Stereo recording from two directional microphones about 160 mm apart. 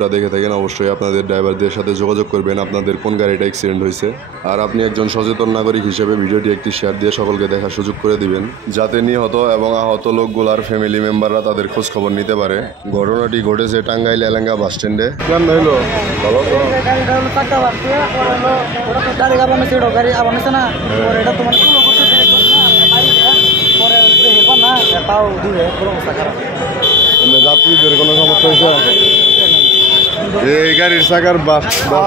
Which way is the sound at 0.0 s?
45° right (ahead or behind).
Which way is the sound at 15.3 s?
10° right (ahead or behind).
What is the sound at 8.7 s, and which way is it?
A man's voice, 50° right (ahead or behind).